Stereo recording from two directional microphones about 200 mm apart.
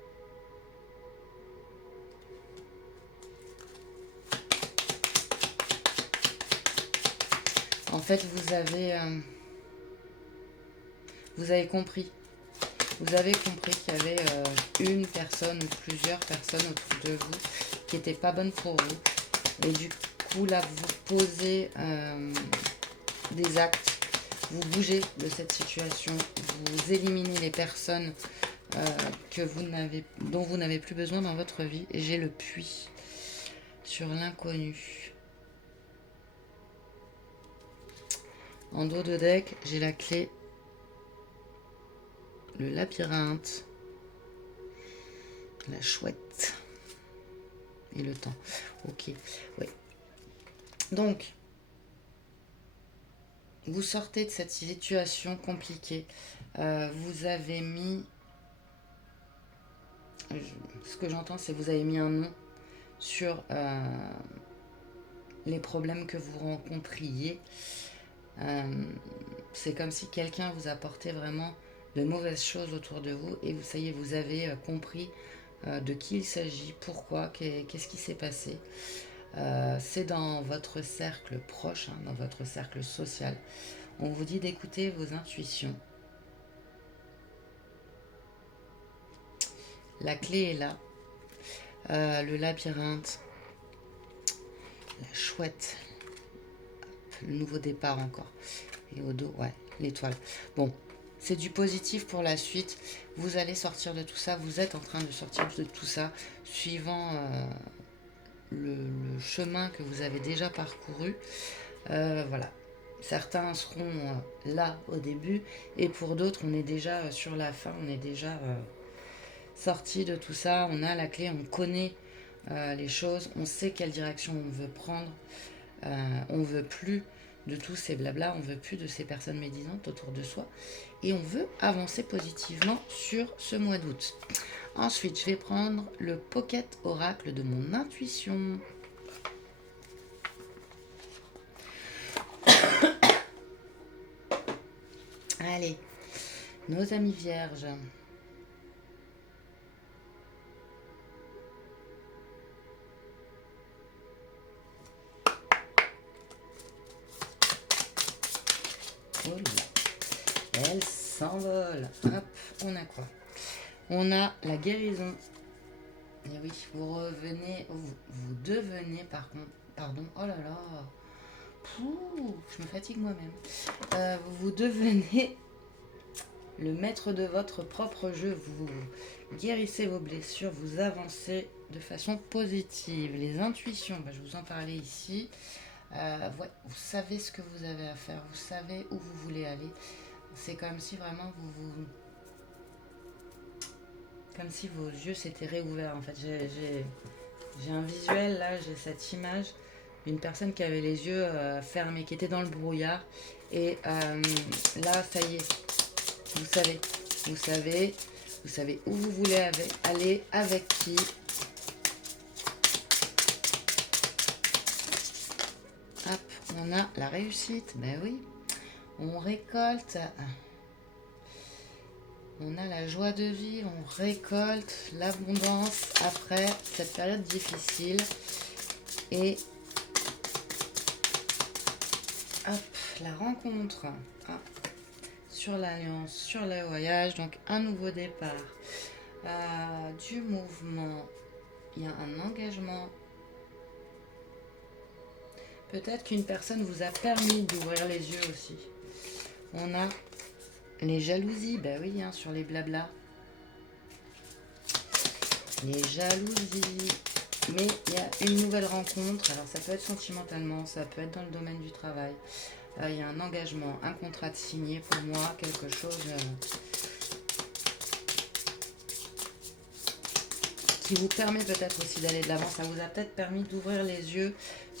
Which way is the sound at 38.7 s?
45° left (ahead or behind).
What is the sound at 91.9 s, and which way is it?
Speech, 50° left (ahead or behind).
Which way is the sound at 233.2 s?
50° left (ahead or behind).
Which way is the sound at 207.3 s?
45° left (ahead or behind).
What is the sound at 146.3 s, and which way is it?
Speech, 50° left (ahead or behind).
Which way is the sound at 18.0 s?
50° left (ahead or behind).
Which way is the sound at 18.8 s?
25° left (ahead or behind).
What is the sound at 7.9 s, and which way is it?
Speech, 50° left (ahead or behind).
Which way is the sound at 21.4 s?
50° left (ahead or behind).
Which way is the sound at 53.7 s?
50° left (ahead or behind).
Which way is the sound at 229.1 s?
45° left (ahead or behind).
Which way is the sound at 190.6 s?
50° left (ahead or behind).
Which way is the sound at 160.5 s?
25° left (ahead or behind).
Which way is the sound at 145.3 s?
50° left (ahead or behind).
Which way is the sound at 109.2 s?
50° left (ahead or behind).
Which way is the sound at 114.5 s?
50° left (ahead or behind).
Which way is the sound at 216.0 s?
45° left (ahead or behind).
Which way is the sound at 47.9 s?
50° left (ahead or behind).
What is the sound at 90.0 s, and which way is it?
Speech, 50° left (ahead or behind).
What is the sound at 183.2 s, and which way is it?
Speech, 40° left (ahead or behind).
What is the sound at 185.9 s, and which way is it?
Speech, 50° left (ahead or behind).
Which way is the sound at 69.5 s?
45° left (ahead or behind).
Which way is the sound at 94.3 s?
50° left (ahead or behind).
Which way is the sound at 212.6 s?
20° left (ahead or behind).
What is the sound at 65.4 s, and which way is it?
Speech, 50° left (ahead or behind).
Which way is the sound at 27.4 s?
55° left (ahead or behind).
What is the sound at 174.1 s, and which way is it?
Speech, 40° left (ahead or behind).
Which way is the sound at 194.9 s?
50° left (ahead or behind).